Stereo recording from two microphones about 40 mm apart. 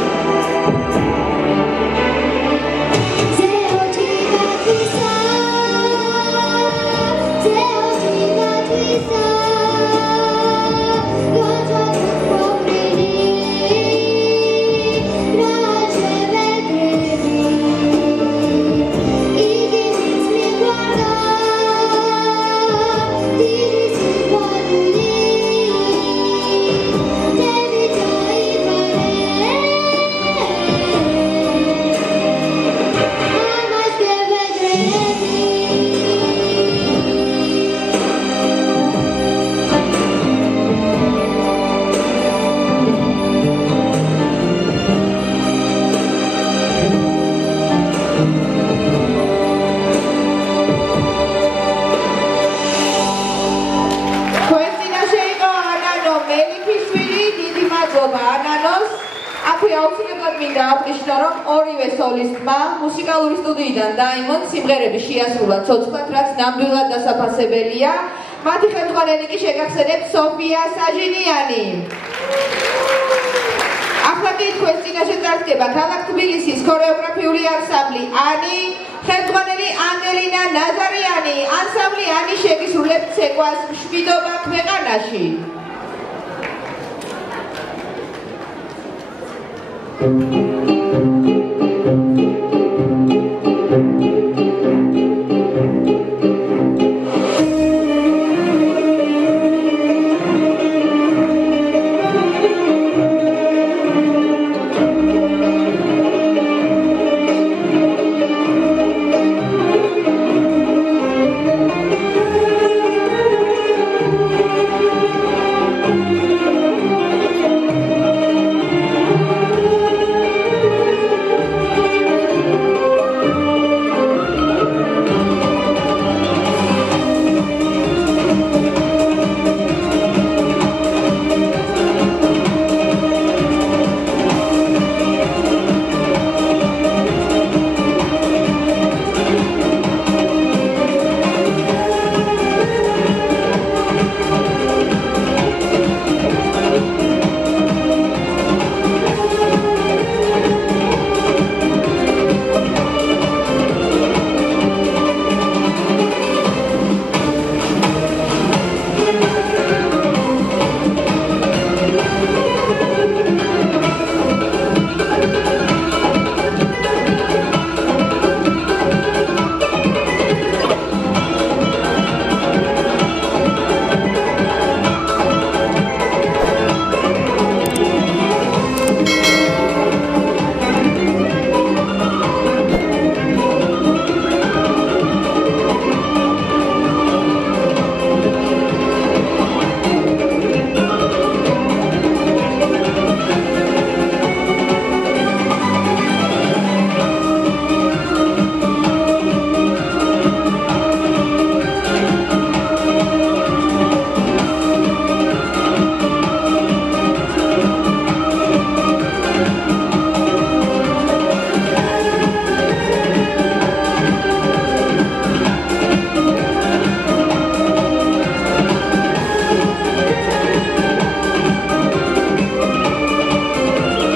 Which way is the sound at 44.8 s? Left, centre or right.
Right.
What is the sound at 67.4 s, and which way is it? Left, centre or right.
A woman's voice, centre.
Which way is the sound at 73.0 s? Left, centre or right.
Centre.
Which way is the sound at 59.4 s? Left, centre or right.
Right.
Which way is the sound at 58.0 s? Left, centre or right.
Centre.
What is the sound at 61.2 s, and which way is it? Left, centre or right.
A woman's voice, right.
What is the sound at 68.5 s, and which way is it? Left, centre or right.
A woman's voice, right.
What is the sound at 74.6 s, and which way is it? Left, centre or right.
A woman's voice, right.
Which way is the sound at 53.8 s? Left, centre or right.
Centre.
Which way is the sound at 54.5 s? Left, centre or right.
Right.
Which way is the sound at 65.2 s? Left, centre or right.
Right.